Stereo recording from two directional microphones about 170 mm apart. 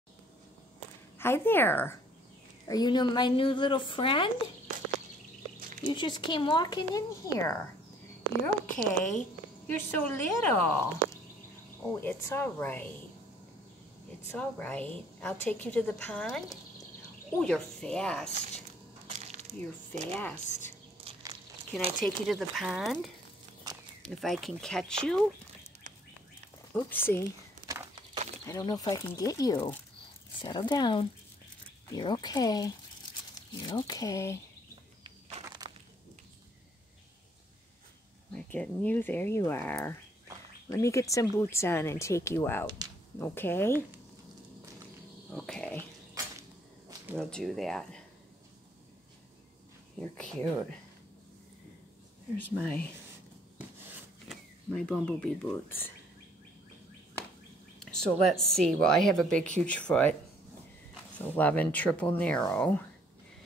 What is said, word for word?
Hi there. Are you my new little friend? You just came walking in here. You're okay. You're so little. Oh, it's all right. It's all right. I'll take you to the pond. Oh, you're fast. You're fast. Can I take you to the pond? If I can catch you? Oopsie. I don't know if I can get you. Settle down. You're okay. You're okay. We're getting you. There you are. Let me get some boots on and take you out. Okay? Okay. We'll do that. You're cute. There's my my bumblebee boots. So let's see. Well, I have a big, huge foot. It's eleven triple narrow.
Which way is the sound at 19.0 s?
40° right (ahead or behind).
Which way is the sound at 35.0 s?
30° right (ahead or behind).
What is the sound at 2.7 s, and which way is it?
Speech, 25° left (ahead or behind).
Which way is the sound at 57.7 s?
5° left (ahead or behind).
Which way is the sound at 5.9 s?
25° left (ahead or behind).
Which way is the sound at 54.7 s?
5° left (ahead or behind).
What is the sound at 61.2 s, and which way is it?
Speech, 10° left (ahead or behind).